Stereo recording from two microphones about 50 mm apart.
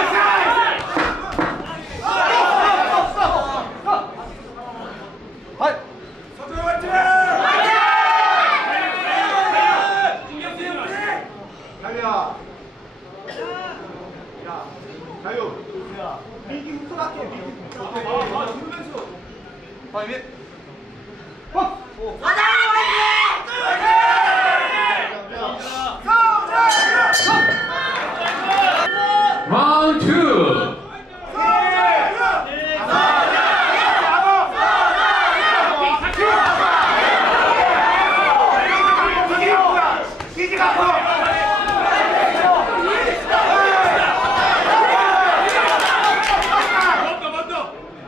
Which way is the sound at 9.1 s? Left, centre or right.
Centre.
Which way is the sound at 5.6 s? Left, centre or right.
Centre.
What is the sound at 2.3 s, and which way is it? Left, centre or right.
Chatter, centre.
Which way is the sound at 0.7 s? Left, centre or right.
Centre.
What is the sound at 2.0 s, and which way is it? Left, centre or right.
Chatter, centre.